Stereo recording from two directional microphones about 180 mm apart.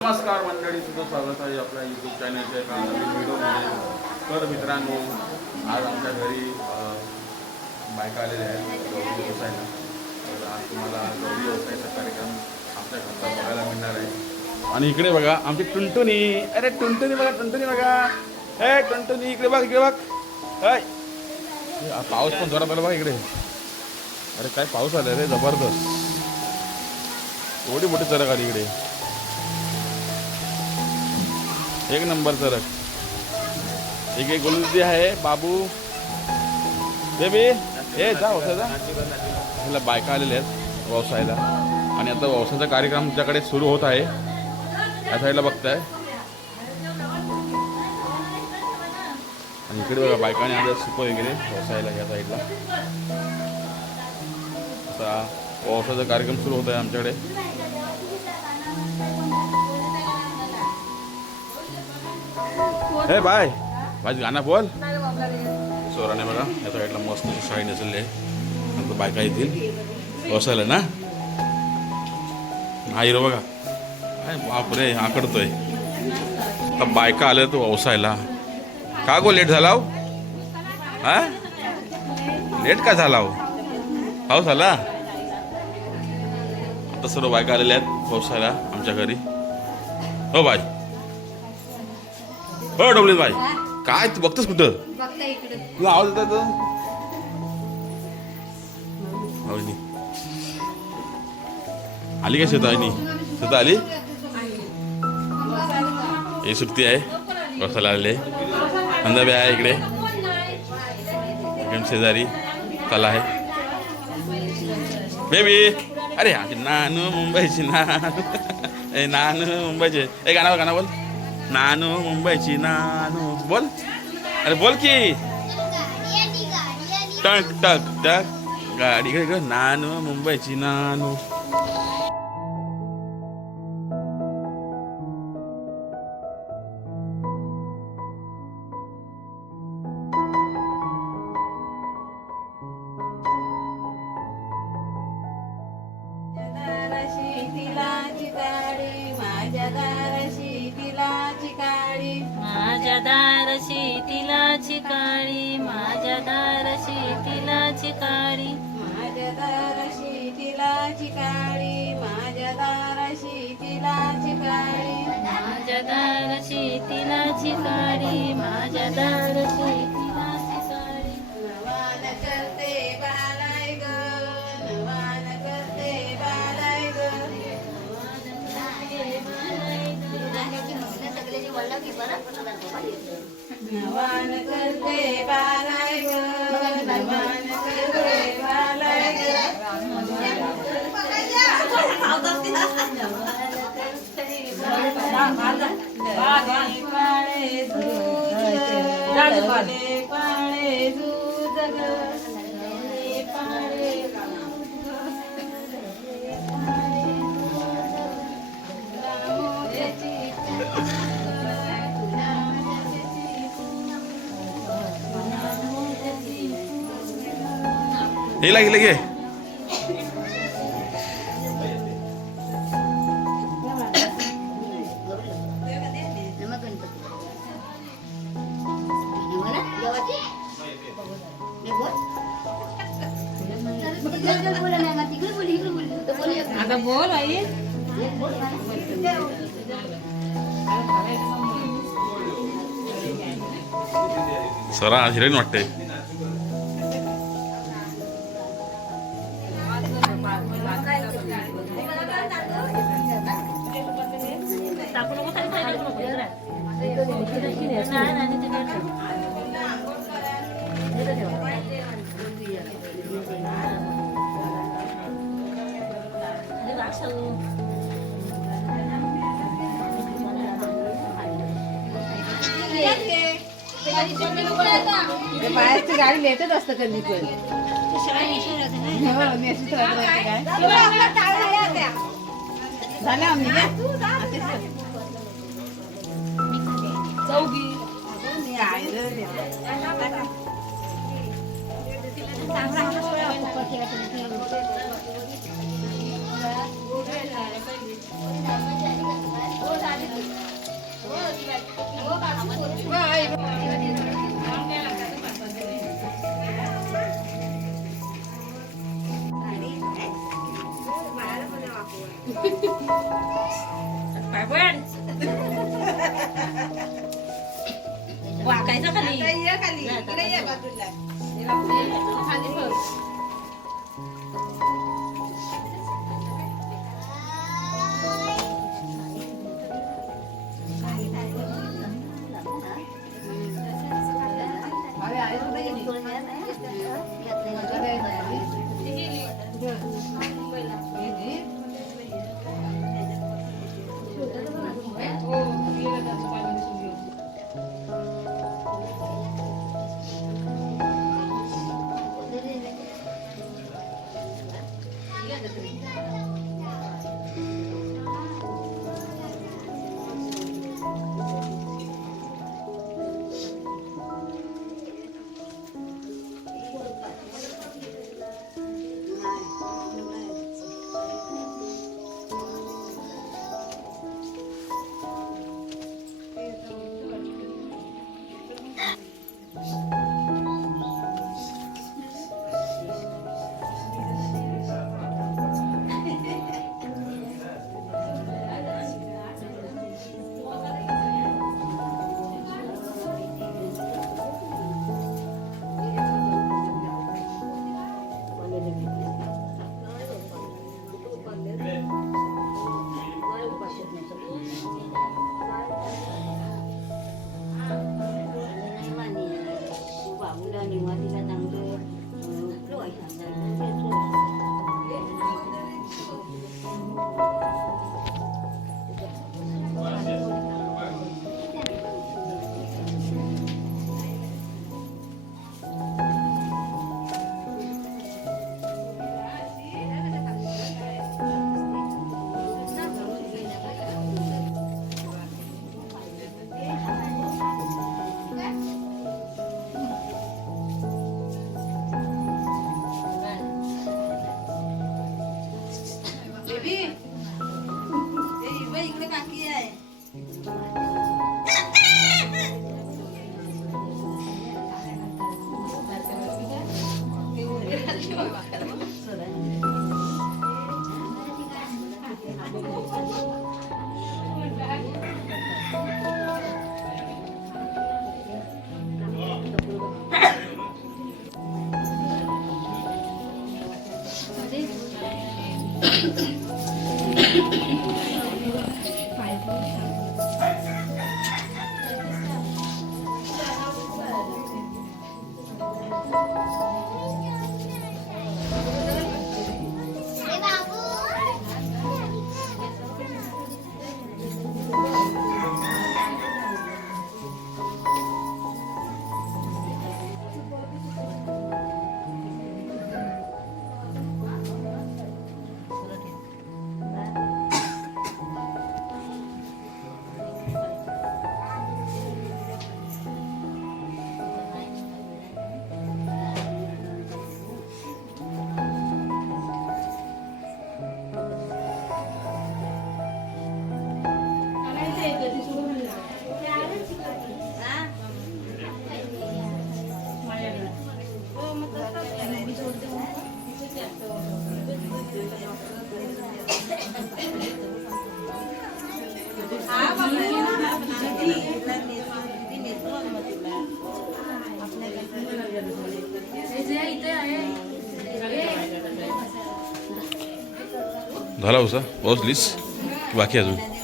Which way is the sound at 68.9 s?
5° right (ahead or behind).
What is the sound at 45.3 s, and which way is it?
A man's voice, 10° left (ahead or behind).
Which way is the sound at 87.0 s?
5° right (ahead or behind).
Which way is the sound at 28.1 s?
10° left (ahead or behind).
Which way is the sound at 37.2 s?
5° left (ahead or behind).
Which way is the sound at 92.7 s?
10° right (ahead or behind).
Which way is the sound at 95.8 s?
40° right (ahead or behind).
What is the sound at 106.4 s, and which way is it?
Speech, 10° right (ahead or behind).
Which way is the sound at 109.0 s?
10° right (ahead or behind).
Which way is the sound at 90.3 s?
Centre (ahead or behind).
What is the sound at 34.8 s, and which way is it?
A man's voice, 10° left (ahead or behind).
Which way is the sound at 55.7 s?
10° left (ahead or behind).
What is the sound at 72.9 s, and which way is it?
Speech, 5° right (ahead or behind).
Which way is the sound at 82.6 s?
10° right (ahead or behind).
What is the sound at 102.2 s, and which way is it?
Speech, 5° right (ahead or behind).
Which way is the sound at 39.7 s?
5° left (ahead or behind).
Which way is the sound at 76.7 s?
5° right (ahead or behind).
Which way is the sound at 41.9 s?
5° left (ahead or behind).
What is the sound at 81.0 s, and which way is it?
Speech, 5° right (ahead or behind).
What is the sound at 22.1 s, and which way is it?
A man's voice, 10° left (ahead or behind).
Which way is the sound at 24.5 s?
25° left (ahead or behind).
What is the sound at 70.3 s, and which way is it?
Speech, 5° right (ahead or behind).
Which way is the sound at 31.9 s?
10° left (ahead or behind).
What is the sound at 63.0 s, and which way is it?
Speech, 15° left (ahead or behind).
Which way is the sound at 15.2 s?
Centre (ahead or behind).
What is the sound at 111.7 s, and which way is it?
Speech, 10° right (ahead or behind).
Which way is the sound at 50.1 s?
5° left (ahead or behind).